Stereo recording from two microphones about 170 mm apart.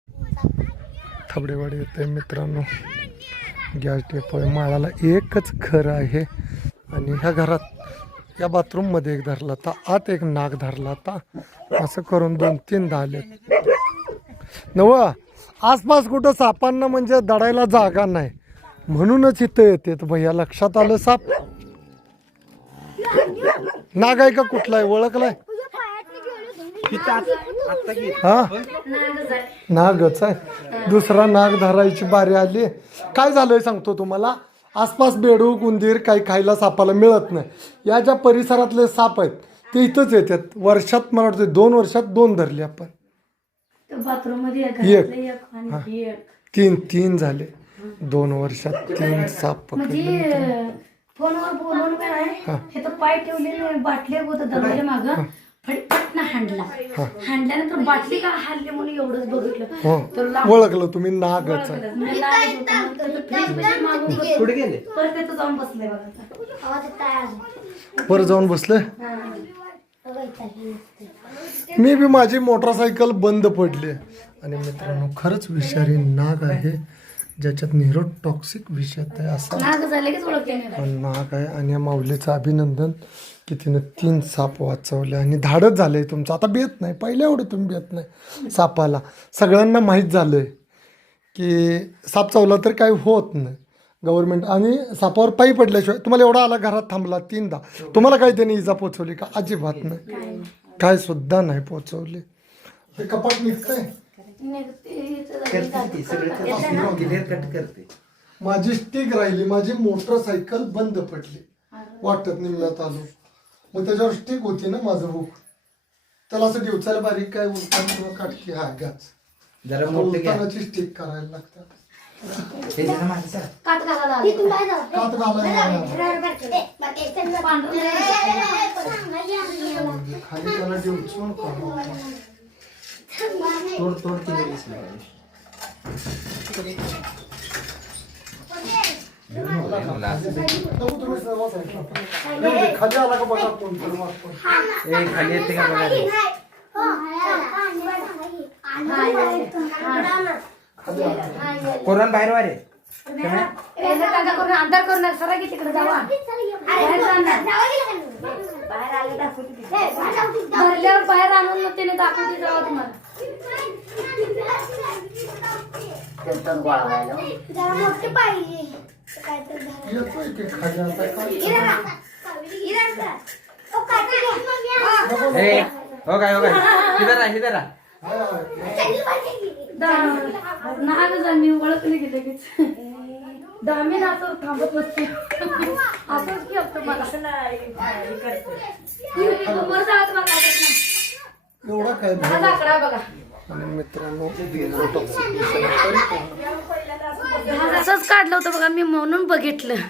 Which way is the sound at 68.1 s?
5° right (ahead or behind).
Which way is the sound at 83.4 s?
50° right (ahead or behind).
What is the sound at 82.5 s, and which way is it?
A woman's voice, 25° right (ahead or behind).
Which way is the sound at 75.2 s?
5° left (ahead or behind).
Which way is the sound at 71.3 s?
15° right (ahead or behind).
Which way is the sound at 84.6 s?
15° right (ahead or behind).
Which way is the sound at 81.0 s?
10° right (ahead or behind).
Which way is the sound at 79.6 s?
25° right (ahead or behind).